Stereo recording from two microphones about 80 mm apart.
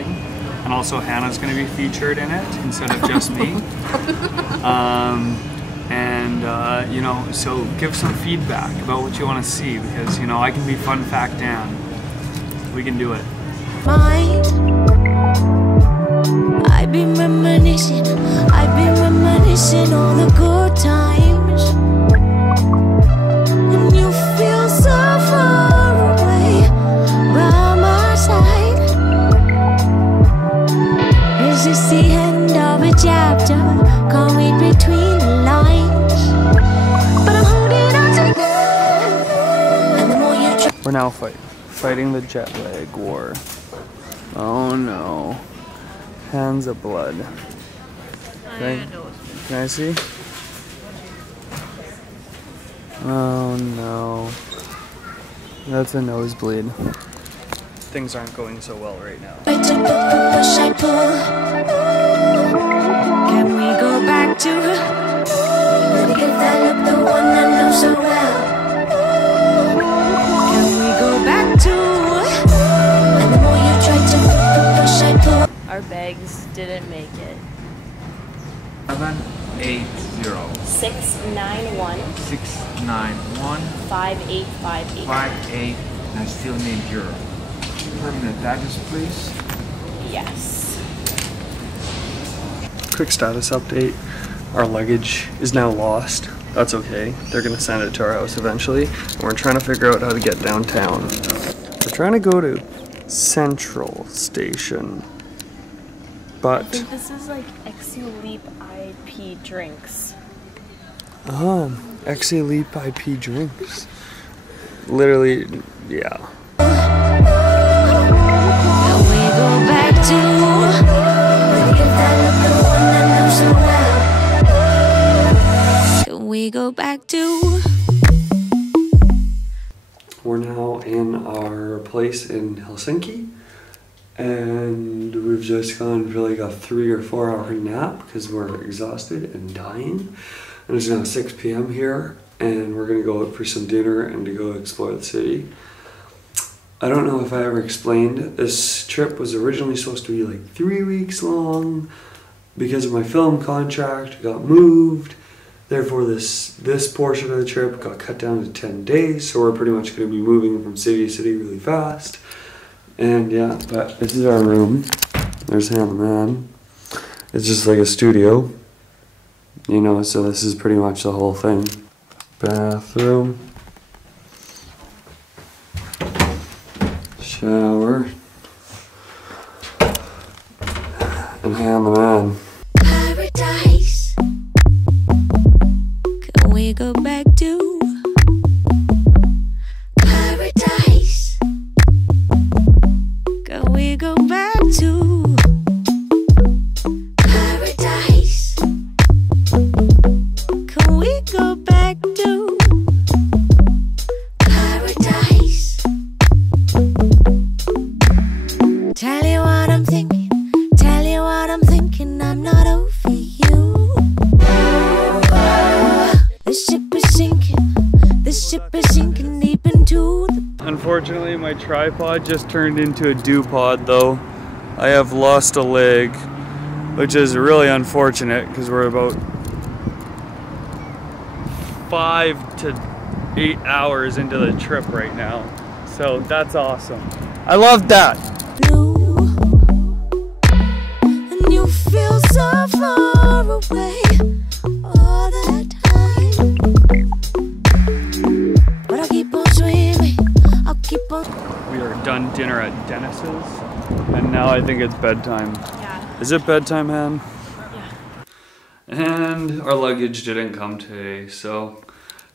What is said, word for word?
And also Hannah's going to be featured in it instead of just me. Um, and, uh, you know, so give some feedback about what you want to see, because, you know, I can be Fun Fact Dan. We can do it. Mine. I've been reminiscing, I've been reminiscing all the good times. And you feel so far away by my side. Is this the end of a chapter? Can't read between the lines, but I'm holding on to you. And the more you try. We're now fight, fighting the jet lag war. Oh no. Hands of blood. Can I, can I see? Oh no. That's a nosebleed. Things aren't going so well right now. Can we go back to her? Let me that look, the one I know so well. Can we go back to her? And the more you try to push, I pull. Our bags didn't make it. Seven eight zero. Six nine one. Six nine one. Five eight five eight. Five eight. I still need your permanent address, please. Yes. Quick status update. Our luggage is now lost. That's okay. They're gonna send it to our house eventually. And we're trying to figure out how to get downtown. We're trying to go to Central Station. But I think this is like Exuleap I P drinks. Oh, Exuleap I P drinks. Literally, yeah. We go back to Can we go back to We're now in our place in Helsinki. And we've just gone for like a three or four hour nap because we're exhausted and dying. And it's now six P M here, and we're gonna go out for some dinner and to go explore the city. I don't know if I ever explained, this trip was originally supposed to be like three weeks long. Because of my film contract, it got moved. Therefore this, this portion of the trip got cut down to ten days, so we're pretty much gonna be moving from city to city really fast. And yeah, but this is our room. There's Hannah Man. It's just like a studio. You know, so this is pretty much the whole thing. Bathroom. Shower. And Hannah Man. Paradise. Can we go back to paradise? Can we go back to paradise? Can we go back to paradise? Tell you what I'm thinking, tell you what I'm thinking, I'm not over you. The ship is sinking, the ship is sinking deep into the... Unfortunately, my tripod just turned into a dupod though. I have lost a leg, which is really unfortunate because we're about five to eight hours into the trip right now. So that's awesome. I love that. And you feel so far away all the time. But I'll keep on swimming. I'll keep on. We are done dinner at Dennis's, and now I think it's bedtime. Yeah. Is it bedtime, Han? Yeah. And our luggage didn't come today, so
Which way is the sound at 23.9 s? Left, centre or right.
Centre.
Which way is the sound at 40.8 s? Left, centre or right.
Centre.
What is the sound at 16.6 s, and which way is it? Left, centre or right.
Music, centre.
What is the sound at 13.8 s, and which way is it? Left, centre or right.
Music, centre.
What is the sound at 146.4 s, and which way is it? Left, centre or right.
Speech, centre.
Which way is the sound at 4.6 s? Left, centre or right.
Centre.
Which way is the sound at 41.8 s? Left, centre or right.
Centre.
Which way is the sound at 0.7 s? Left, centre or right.
Centre.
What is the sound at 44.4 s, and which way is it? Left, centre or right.
Speech, right.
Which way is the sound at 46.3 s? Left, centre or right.
Left.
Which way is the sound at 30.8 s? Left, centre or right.
Centre.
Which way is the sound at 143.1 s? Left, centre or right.
Centre.